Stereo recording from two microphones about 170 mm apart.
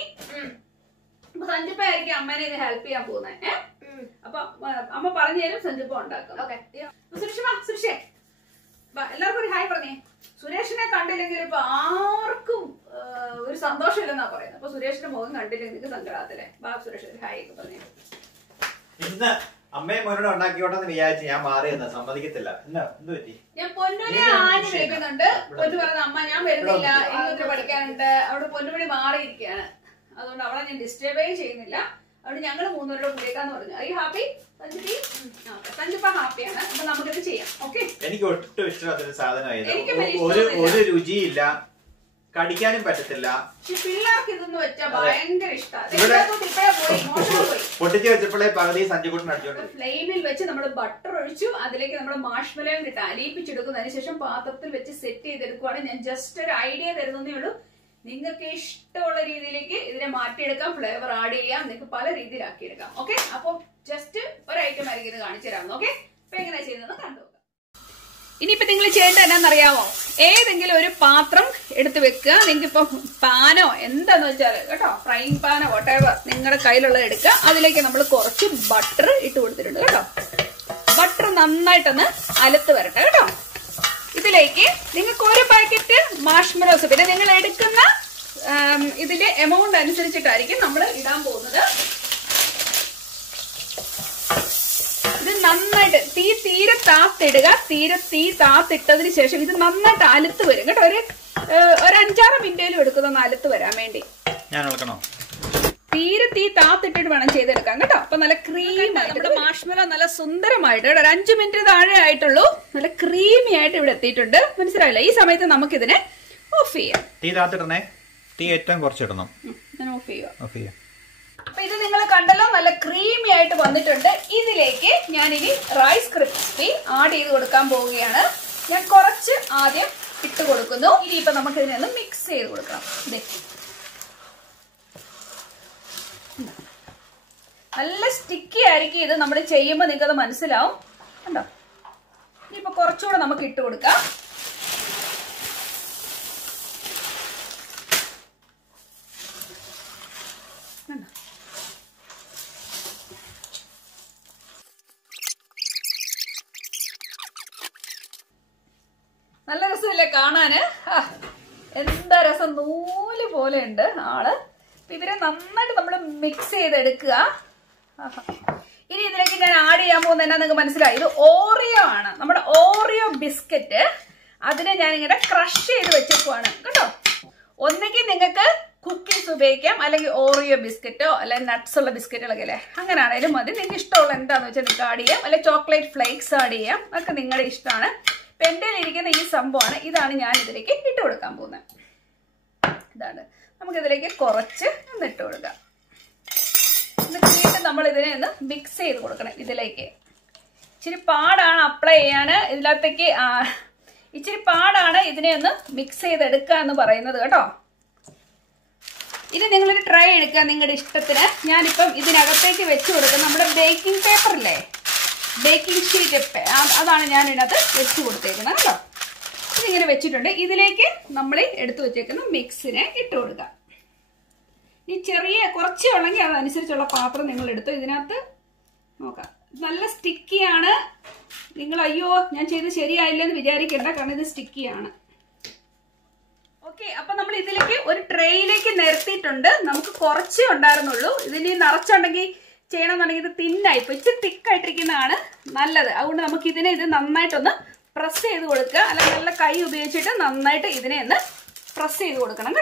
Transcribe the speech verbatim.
സഞ്ജിപ്പായിരിക്കും അമ്മേനെ ഇത് ഹെൽപ്പ് ചെയ്യാൻ പോകുന്നത്. ഏഹ് അപ്പൊ അമ്മ പറഞ്ഞു തരും, സഞ്ജിപ്പ ഉണ്ടാക്കും. സുരേഷേ എല്ലാവർക്കും ഒരു ഹായ് പറഞ്ഞേ. സുരേഷിനെ കണ്ടില്ലെങ്കിൽ ഇപ്പൊ ആർക്കും ഒരു സന്തോഷമില്ലെന്നാ പറയുന്നത്. അപ്പൊ സുരേഷിന്റെ മുഖം കണ്ടില്ലെങ്കിൽ നിങ്ങൾക്ക് സങ്കടാത്തില്ലേ? ബാ സുരേഷ് ഒരു ഹായ് ഒക്കെ പറഞ്ഞു. ഇന്ന് അമ്മയും മോനോട് ഉണ്ടാക്കിയോട്ടെന്ന് വിചാരിച്ചു ഞാൻ മാറിയെന്ന് സമ്മതിക്കത്തില്ല. എന്ത് പറ്റി? ഞാൻ പൊന്നുനെ ആഞ്ഞു വെക്കുന്നുണ്ട്. പൊന്നു പറയുന്ന അമ്മ ഞാൻ വരുന്നില്ല, എനിക്കൊത്തിരി പഠിക്കാനുണ്ട്. അവിടെ പൊന്നുമണി മാറിയിരിക്കുകയാണ്, അതുകൊണ്ട് അവളെ ഞാൻ ഡിസ്റ്റർബേ ചെയ്യുന്നില്ല. അതുകൊണ്ട് ഞങ്ങൾ മൂന്നുപേരുടെ കൂടിയേക്കാന്ന് പറഞ്ഞു. I happy സഞ്ജിപ്പി? സഞ്ജിപ്പ ഹാപ്പിയാണ്. അപ്പൊ നമുക്കിത് ചെയ്യാം. ഓക്കെ. എനിക്ക് ഒട്ടും ഇഷ്ടമില്ലാത്തൊരു സാധനമായിരുന്നു. ഒരു രുചിയില്ല, കടിക്കാനും പറ്റത്തില്ല. പിള്ളേർക്ക് ഇതൊന്നും വെച്ചാൽ ഭയങ്കര ഇഷ്ടമാണ്. പൊട്ടിച്ച് വെച്ചപ്പോഴേ പകുതി സഞ്ജുക്കുട്ടൻ അടിച്ചോണ്ട് ഫ്ലെയിമിൽ വെച്ച് നമ്മൾ ബട്ടർ ഒഴിച്ചു, അതിലേക്ക് നമ്മൾ മാഷ്മലയും ഇട്ട് അലിയിപ്പിച്ചെടുക്കുന്നതിന് ശേഷം പാത്രത്തിൽ വെച്ച് സെറ്റ് ചെയ്തെടുക്കുവാണ്. ഞാൻ ജസ്റ്റ് ഒരു ഐഡിയ തരുന്നേ ഉള്ളൂ. നിങ്ങൾക്ക് ഇഷ്ടമുള്ള രീതിയിലേക്ക് ഇതിനെ മാറ്റിയെടുക്കാം, ഫ്ലേവർ ആഡ് ചെയ്യാം, നിങ്ങൾക്ക് പല രീതിയിലാക്കിയെടുക്കാം. ഓക്കെ. അപ്പൊ ജസ്റ്റ് ഒരു ഐറ്റം ആയിരിക്കും ഇത് കാണിച്ചു തരാം. ഓക്കെ. അപ്പൊ എങ്ങനെയാ ചെയ്യുന്നത് കണ്ടു. ഇനിയിപ്പോ നിങ്ങൾ ചെയ്യേണ്ടത് എന്നാന്നറിയാമോ? ഏതെങ്കിലും ഒരു പാത്രം എടുത്ത് വെക്കുക. നിങ്ങൾക്ക് ഇപ്പൊ പാനോ എന്താന്ന് വെച്ചാൽ കേട്ടോ, ഫ്രൈങ് പാനോ വോട്ടെവർ നിങ്ങളുടെ കയ്യിലുള്ളത് എടുക്കുക. അതിലേക്ക് നമ്മൾ കുറച്ച് ബട്ടർ ഇട്ട് കൊടുത്തിട്ടുണ്ട് കേട്ടോ. ബട്ടർ നന്നായിട്ടൊന്ന് അലത്ത് വരട്ടെ കേട്ടോ. ഇതിലേക്ക് നിങ്ങൾക്ക് ഒരു പാക്കറ്റ് മാഷ്മലോസ്, പിന്നെ നിങ്ങൾ എടുക്കുന്ന ഇതിന്റെ എമൗണ്ട് അനുസരിച്ചിട്ടായിരിക്കും നമ്മൾ ഇടാൻ പോകുന്നത്. ഇത് നന്നായിട്ട് തീ തീരെ താത്തിടുക. തീരെ തീ താത്തിട്ടതിന് ശേഷം ഇത് നന്നായിട്ട് അലുത്ത് വരും കേട്ടോ. ഒരു ഒരു അഞ്ചാറ് മിനിറ്റേലും എടുക്കുന്ന അലുത്ത് വരാൻ വേണ്ടി. തീരെ തീ താത്തിട്ടിട്ട് വേണം ചെയ്തെടുക്കാൻ കേട്ടോ. അപ്പൊ നല്ല ക്രീം നമ്മുടെ മാഷ്മലോ നല്ല സുന്ദരമായിട്ട് ഒരു അഞ്ചു മിനിറ്റ് താഴെ ആയിട്ടുള്ളൂ. നല്ല ക്രീമി ആയിട്ട് ഇവിടെ എത്തിയിട്ടുണ്ട്. മനസ്സിലായില്ല? ഈ സമയത്ത് നമുക്ക് ഇതിനെ ഓഫ് ചെയ്യാം. തീ താത്തിടണേ, തീ ഏറ്റവും കുറച്ചിടണം. ഞാൻ ഓഫ് ചെയ്യാം. ഓഫ് ചെയ്യാം. അപ്പൊ ഇത് നിങ്ങൾ കണ്ടല്ലോ, നല്ല ക്രീമി ആയിട്ട് വന്നിട്ടുണ്ട്. ഇതിലേക്ക് ഞാനിനി റൈസ് ക്രിസ്പി ആഡ് ചെയ്ത് കൊടുക്കാൻ പോവുകയാണ്. ഞാൻ കുറച്ച് ആദ്യം ഇട്ട് കൊടുക്കുന്നു. ഇനി ഇപ്പൊ നമുക്ക് ഇതിനൊന്ന് മിക്സ് ചെയ്ത് കൊടുക്കണം. നല്ല സ്റ്റിക്കി ആയിരിക്കും ഇത്. നമ്മൾ ചെയ്യുമ്പോൾ നിങ്ങൾക്ക് അത് മനസ്സിലാവും കണ്ടോ. ഇനിയിപ്പോ കുറച്ചുകൂടെ നമുക്ക് ഇട്ട് കൊടുക്കാം. നല്ല രസമില്ലേ കാണാന്? എന്താ രസം, നൂല് പോലെ ഉണ്ട് ആള്. ഇതിനെ നന്നായിട്ട് നമ്മൾ മിക്സ് ചെയ്തെടുക്കുക. ഇനി ഇതിലേക്ക് ഞാൻ ആഡ് ചെയ്യാൻ പോകുന്നത് എന്നാ നിങ്ങൾക്ക് മനസ്സിലായി? ഇത് ഓറിയോ ആണ്, നമ്മുടെ ഓറിയോ ബിസ്ക്കറ്റ്. അതിനെ ഞാൻ ഇങ്ങനെ ക്രഷ് ചെയ്ത് വെച്ചേക്കുവാണ് കേട്ടോ. ഒന്നെങ്കിൽ നിങ്ങൾക്ക് കുക്കീസ് ഉപയോഗിക്കാം, അല്ലെങ്കിൽ ഓറിയോ ബിസ്ക്കറ്റോ അല്ലെങ്കിൽ നട്ട്സ് ഉള്ള ബിസ്ക്കറ്റുകളൊക്കെ അല്ലേ, അങ്ങനെ ആണെങ്കിലും മതി. നിങ്ങൾക്ക് ഇഷ്ടമുള്ള എന്താണെന്ന് വെച്ചാൽ നിങ്ങൾക്ക് ആഡ് ചെയ്യാം, അല്ലെങ്കിൽ ചോക്ലേറ്റ് ഫ്ലേക്സ് ആഡ് ചെയ്യാം, അതൊക്കെ നിങ്ങളുടെ ഇഷ്ടമാണ്. ഇപ്പം എൻ്റെ ഇരിക്കുന്ന ഈ സംഭവമാണ്, ഇതാണ് ഞാൻ ഇതിലേക്ക് ഇട്ട് കൊടുക്കാൻ പോകുന്നത്. ഇതാണ് നമുക്കിതിലേക്ക് കുറച്ച് ഒന്ന് ഇട്ട് കൊടുക്കാം. എന്നിട്ട് വീണ്ടും നമ്മൾ ഇതിനെ ഒന്ന് മിക്സ് ചെയ്ത് കൊടുക്കണം. ഇതിലേക്ക് ഇച്ചിരി പാടാണ് അപ്ലൈ ചെയ്യാൻ, ഇതിനകത്തേക്ക് ഇച്ചിരി പാടാണ് ഇതിനെ ഒന്ന് മിക്സ് ചെയ്തെടുക്കുക എന്ന് പറയുന്നത് കേട്ടോ. ഇനി നിങ്ങളൊരു ട്രൈ എടുക്കുക നിങ്ങളുടെ ഇഷ്ടത്തിന്. ഞാനിപ്പം ഇതിനകത്തേക്ക് വെച്ച് കൊടുക്കുന്നത് നമ്മുടെ ബേക്കിംഗ് പേപ്പറില്ലേ, ബേക്കിംഗ് ഷീറ്റ്, അതാണ് ഞാൻ ഇതിനകത്ത് വെച്ച് കൊടുത്തേക്കുന്നത് കേട്ടോ. ഇതിങ്ങനെ വെച്ചിട്ടുണ്ട്. ഇതിലേക്ക് നമ്മൾ എടുത്തു വെച്ചേക്കുന്ന മിക്സിനെ ഇട്ട് കൊടുക്കുക. ഈ ചെറിയ കുറച്ച് ഉണ്ടെങ്കിൽ അതനുസരിച്ചുള്ള പാത്രം നിങ്ങൾ എടുത്തു. ഇതിനകത്ത് നോക്കാം, നല്ല സ്റ്റിക്കിയാണ്. നിങ്ങൾ അയ്യോ ഞാൻ ചെയ്ത് ശരിയായില്ലെന്ന് വിചാരിക്കേണ്ട, കാരണം ഇത് സ്റ്റിക്കിയാണ്. ഓക്കെ, അപ്പൊ നമ്മൾ ഇതിലേക്ക് ഒരു ട്രേയിലേക്ക് നിരത്തിയിട്ടുണ്ട്. നമുക്ക് കുറച്ചേ ഉണ്ടായിരുന്നുള്ളൂ. ഇതിന് നിറച്ചുണ്ടെങ്കിൽ ചെയ്യണമെന്നുണ്ടെങ്കിൽ ഇത് തിന്നായിപ്പോ ഇച്ചിരി തിക്കായിട്ടിരിക്കുന്നതാണ് നല്ലത്. അതുകൊണ്ട് നമുക്ക് ഇതിനെ ഇത് നന്നായിട്ടൊന്ന് പ്രസ് ചെയ്ത് കൊടുക്കുക, അല്ലെങ്കിൽ നല്ല കൈ ഉപയോഗിച്ചിട്ട് നന്നായിട്ട് ഇതിനെ ഒന്ന് പ്രസ് ചെയ്ത് കൊടുക്കണം.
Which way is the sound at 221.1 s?
65° left (ahead or behind).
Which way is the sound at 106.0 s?
45° right (ahead or behind).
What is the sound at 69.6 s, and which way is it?
Speech, 50° right (ahead or behind).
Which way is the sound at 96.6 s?
55° right (ahead or behind).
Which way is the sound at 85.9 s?
45° right (ahead or behind).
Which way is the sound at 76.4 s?
60° right (ahead or behind).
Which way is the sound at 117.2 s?
5° left (ahead or behind).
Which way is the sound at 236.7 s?
10° left (ahead or behind).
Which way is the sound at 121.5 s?
20° left (ahead or behind).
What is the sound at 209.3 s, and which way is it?
A woman's voice, 25° left (ahead or behind).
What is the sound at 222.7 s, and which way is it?
A woman's voice, 45° left (ahead or behind).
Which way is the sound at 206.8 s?
5° left (ahead or behind).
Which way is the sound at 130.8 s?
15° left (ahead or behind).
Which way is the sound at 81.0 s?
40° right (ahead or behind).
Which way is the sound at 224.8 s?
40° left (ahead or behind).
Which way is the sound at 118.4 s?
40° left (ahead or behind).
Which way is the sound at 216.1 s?
25° left (ahead or behind).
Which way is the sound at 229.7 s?
45° left (ahead or behind).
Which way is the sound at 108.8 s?
55° right (ahead or behind).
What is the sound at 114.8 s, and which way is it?
A woman's voice, 50° right (ahead or behind).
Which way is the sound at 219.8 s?
25° left (ahead or behind).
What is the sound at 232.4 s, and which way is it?
A woman's voice, 40° left (ahead or behind).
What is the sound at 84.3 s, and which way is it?
Speech, 45° right (ahead or behind).